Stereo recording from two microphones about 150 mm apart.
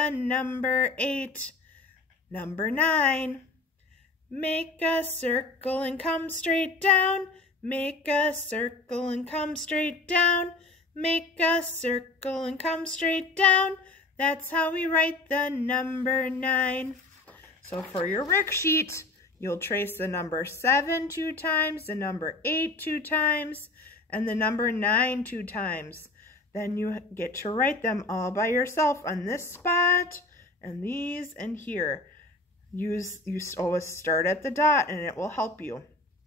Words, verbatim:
Number eight. Number nine. Make a circle and come straight down. Make a circle and come straight down. Make a circle and come straight down. That's how we write the number nine. So for your worksheet, you'll trace the number seven two times, the number eight two times, and the number nine two times. Then you get to write them all by yourself on this spot and these and here. Use, you always start at the dot and it will help you.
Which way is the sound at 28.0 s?
20° left (ahead or behind).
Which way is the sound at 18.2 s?
20° left (ahead or behind).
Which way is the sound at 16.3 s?
10° left (ahead or behind).